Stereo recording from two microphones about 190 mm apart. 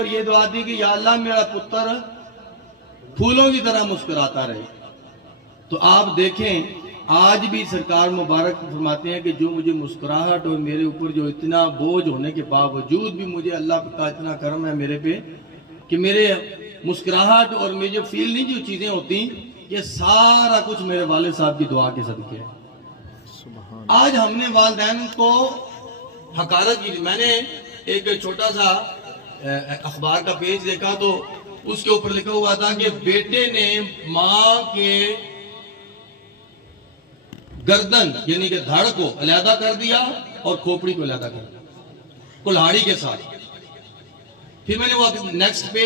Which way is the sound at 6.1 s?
60° left (ahead or behind).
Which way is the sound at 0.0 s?
60° left (ahead or behind).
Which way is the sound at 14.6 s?
55° left (ahead or behind).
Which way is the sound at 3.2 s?
60° left (ahead or behind).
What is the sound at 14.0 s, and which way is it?
A man's voice, 40° right (ahead or behind).